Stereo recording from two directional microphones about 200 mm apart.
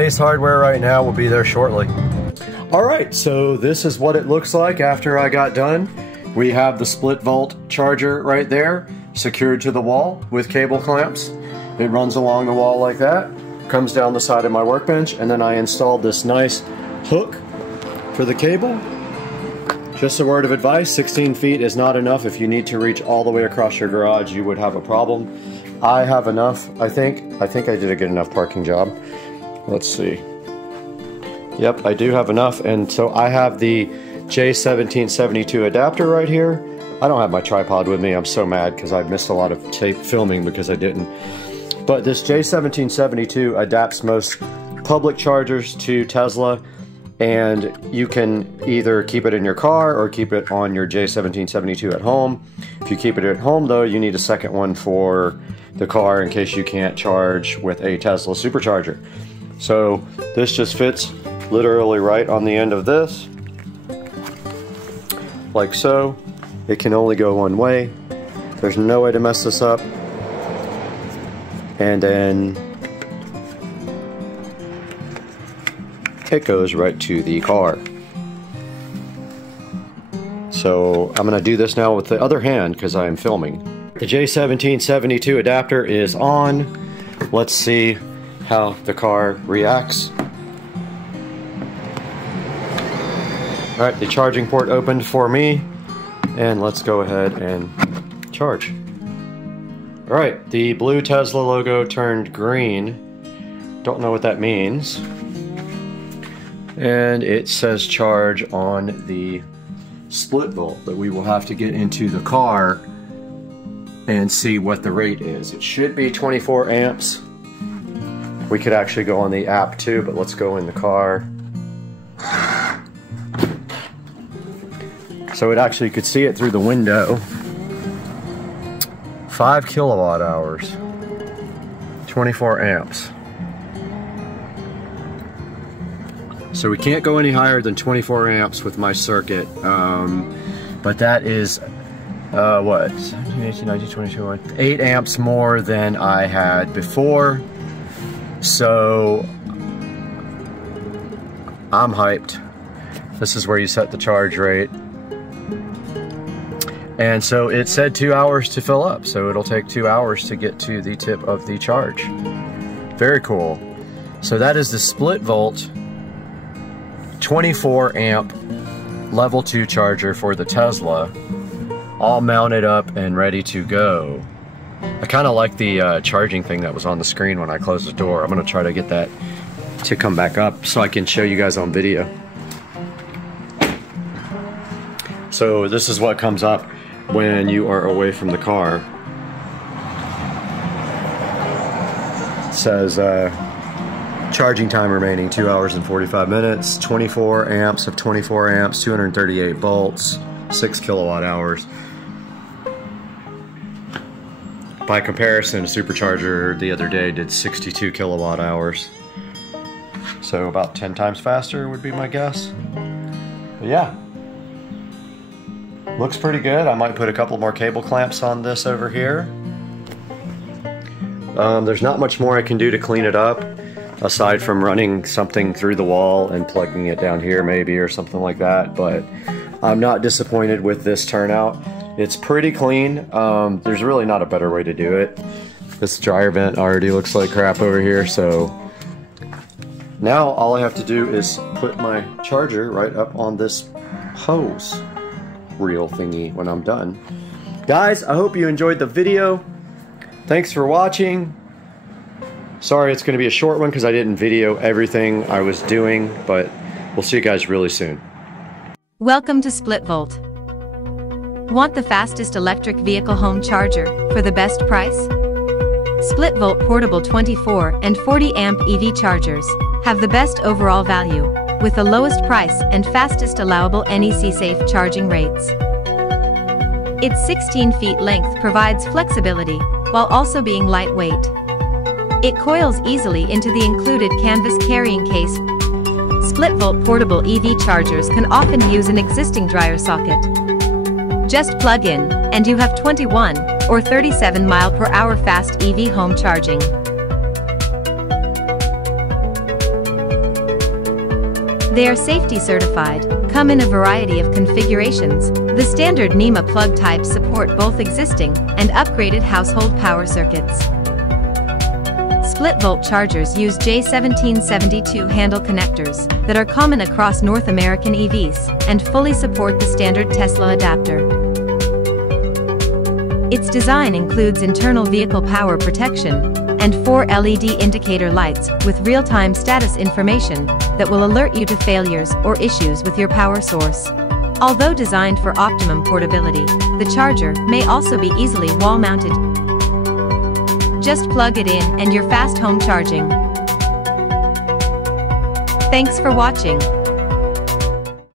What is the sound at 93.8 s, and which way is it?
Speech, 5° left (ahead or behind).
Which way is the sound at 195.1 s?
15° right (ahead or behind).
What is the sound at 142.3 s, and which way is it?
Speech, 25° left (ahead or behind).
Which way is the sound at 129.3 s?
5° left (ahead or behind).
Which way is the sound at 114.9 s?
25° right (ahead or behind).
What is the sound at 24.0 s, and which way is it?
Speech, 30° left (ahead or behind).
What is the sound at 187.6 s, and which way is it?
Speech, centre (ahead or behind).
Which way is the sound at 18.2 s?
50° left (ahead or behind).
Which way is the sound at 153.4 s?
15° right (ahead or behind).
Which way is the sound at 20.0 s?
35° left (ahead or behind).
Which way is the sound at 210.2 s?
5° right (ahead or behind).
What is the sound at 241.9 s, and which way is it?
Speech, 35° left (ahead or behind).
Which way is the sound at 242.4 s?
20° left (ahead or behind).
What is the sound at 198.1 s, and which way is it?
Speech, 40° right (ahead or behind).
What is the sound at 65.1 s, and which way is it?
Music, 20° left (ahead or behind).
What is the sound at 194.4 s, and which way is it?
Speech, 60° right (ahead or behind).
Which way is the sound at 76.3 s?
30° left (ahead or behind).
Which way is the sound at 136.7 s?
25° left (ahead or behind).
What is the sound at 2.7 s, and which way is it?
Speech, 25° left (ahead or behind).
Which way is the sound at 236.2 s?
Centre (ahead or behind).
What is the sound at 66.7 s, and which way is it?
Speech, 20° left (ahead or behind).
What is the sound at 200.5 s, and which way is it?
Speech, 15° right (ahead or behind).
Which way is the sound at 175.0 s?
Centre (ahead or behind).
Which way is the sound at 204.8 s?
Centre (ahead or behind).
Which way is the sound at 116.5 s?
25° left (ahead or behind).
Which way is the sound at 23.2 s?
20° left (ahead or behind).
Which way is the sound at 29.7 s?
10° left (ahead or behind).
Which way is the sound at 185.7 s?
5° right (ahead or behind).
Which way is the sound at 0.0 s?
10° left (ahead or behind).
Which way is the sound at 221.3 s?
15° right (ahead or behind).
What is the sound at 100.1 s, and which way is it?
Speech, centre (ahead or behind).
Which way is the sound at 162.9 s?
10° left (ahead or behind).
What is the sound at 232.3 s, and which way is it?
Speech, centre (ahead or behind).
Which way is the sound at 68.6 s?
15° left (ahead or behind).